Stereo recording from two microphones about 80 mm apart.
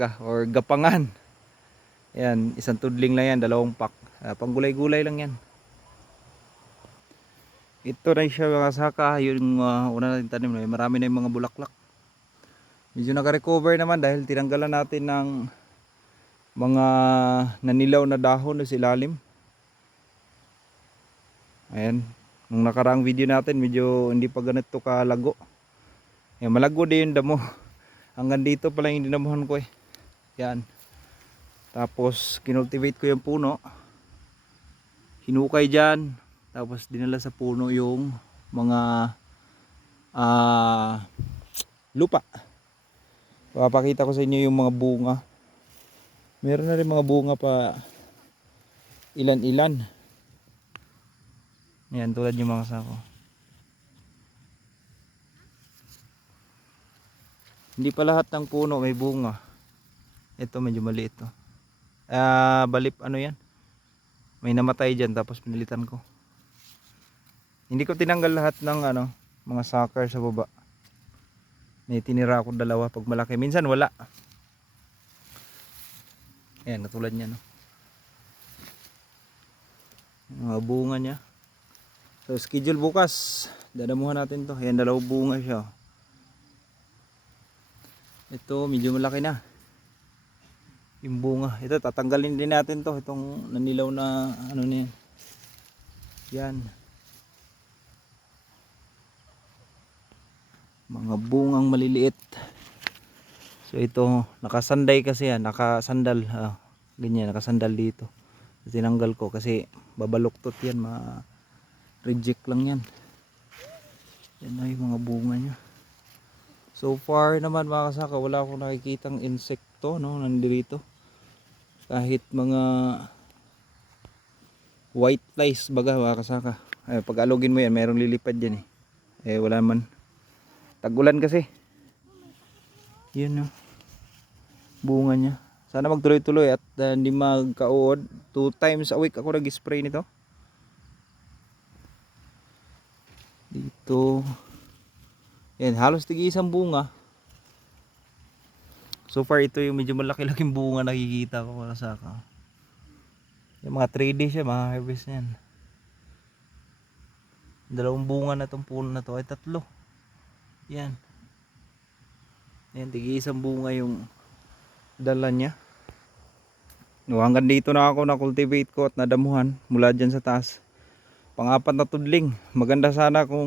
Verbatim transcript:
or gapangan. Yan, isang tudling lang yan, dalawang pack. Uh, panggulay-gulay lang yan. Ito na siya mga saka, yung uh, una natin tanim na, marami na yung mga bulaklak. Medyo naka-recover naman dahil tinanggalan natin ng mga nanilaw na dahon sa ilalim. Ayan, nung nakaraang video natin medyo hindi pa ganito kalago. Ayan, malago din yung damo. Hanggang dito pala yung dinamuhan ko eh. Yan. Tapos kinultivate ko yung puno. Hinukay dyan. Tapos dinala sa puno yung mga uh, lupa. Papakita ko sa inyo yung mga bunga. Meron na rin mga bunga pa ilan-ilan. Yan, tulad yung mga sako. Hindi pa lahat ng puno may bunga. Ito medyo maliit to. Ah, uh, balip ano yan? May namatay dyan tapos pinilitan ko. Hindi ko tinanggal lahat ng ano, mga sucker sa baba. May tinira ako dalawa pag malaki. Minsan wala. Ayan, katulad niya no. Mga bunga niya. So schedule bukas. Dadamuhan natin to. Ayan, dalawang bunga siya. Ito medyo malaki na. Yung bunga. Ito tatanggalin din natin to. Itong nanilaw na ano niyan. Yan. Mga bungang maliliit. So ito nakasanday kasi yan, nakasandal, ah, ganyan, nakasandal dito. Tinanggal ko kasi babaluktot yan, ma-reject lang yan. Yan na yung mga bunga niya. So far naman mga kasaka, wala akong nakikitang insekto no, nandito. Kahit mga white flies baga mga kasaka. Eh, pag alugin mo yan, mayroong lilipad yan eh. Eh wala man. Tag-ulan kasi. Yun no. Bunga niya. Sana magtuloy-tuloy at uh, hindi magka-uod. Two times a week ako nag-spray nito. Dito. Yan, halos tigi isang bunga. So far ito yung medyo malaki-laking bunga nakikita ko para sa ka. Yung mga three days siya, mga harvest yan. Dalawang bunga na itong puno na to ay tatlo. Yan. Yan, tigi isang bunga yung dala niya. No, hanggang dito na ako na-cultivate ko at nadamuhan mula dyan sa taas. Pang-apat na tudling. Maganda sana kung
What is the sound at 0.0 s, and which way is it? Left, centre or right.
Speech, centre.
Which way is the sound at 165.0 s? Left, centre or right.
Left.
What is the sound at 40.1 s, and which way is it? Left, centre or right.
Mantra, left.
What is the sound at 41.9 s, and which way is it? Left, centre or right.
Speech, left.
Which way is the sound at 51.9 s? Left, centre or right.
Centre.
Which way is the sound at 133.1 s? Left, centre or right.
Centre.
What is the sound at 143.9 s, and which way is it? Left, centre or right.
Speech, left.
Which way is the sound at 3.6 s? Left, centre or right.
Centre.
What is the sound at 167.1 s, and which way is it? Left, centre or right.
A man's voice, centre.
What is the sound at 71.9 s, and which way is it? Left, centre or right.
Speech, left.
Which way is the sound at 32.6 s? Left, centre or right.
Left.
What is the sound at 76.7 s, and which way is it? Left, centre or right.
Speech, centre.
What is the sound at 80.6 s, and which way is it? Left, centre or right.
Speech, left.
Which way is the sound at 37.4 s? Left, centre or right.
Left.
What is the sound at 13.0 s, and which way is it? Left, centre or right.
A man's voice, left.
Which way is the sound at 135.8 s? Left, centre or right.
Left.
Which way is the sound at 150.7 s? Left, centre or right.
Centre.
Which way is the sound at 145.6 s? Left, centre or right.
Left.